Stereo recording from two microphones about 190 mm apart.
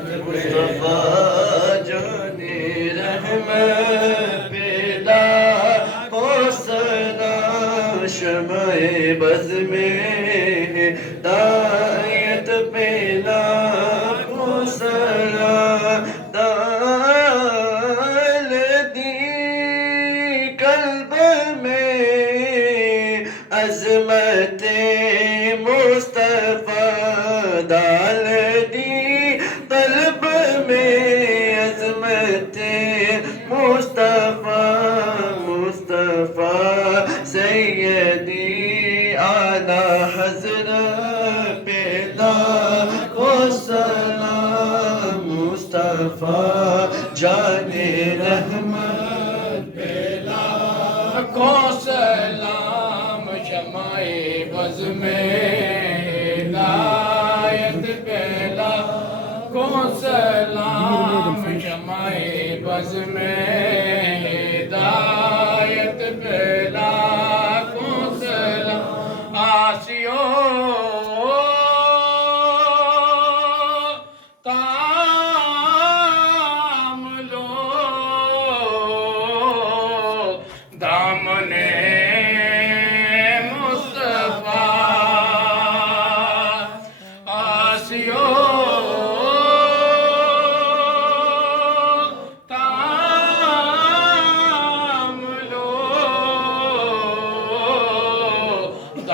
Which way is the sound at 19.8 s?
20° right (ahead or behind).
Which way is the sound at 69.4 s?
15° right (ahead or behind).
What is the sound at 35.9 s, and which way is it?
Mantra, 15° right (ahead or behind).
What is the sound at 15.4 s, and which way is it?
Mantra, 10° right (ahead or behind).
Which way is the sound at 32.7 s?
15° right (ahead or behind).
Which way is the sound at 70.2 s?
15° right (ahead or behind).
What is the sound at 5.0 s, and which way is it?
Chant, 20° right (ahead or behind).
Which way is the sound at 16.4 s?
15° right (ahead or behind).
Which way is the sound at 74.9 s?
25° right (ahead or behind).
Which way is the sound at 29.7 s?
15° right (ahead or behind).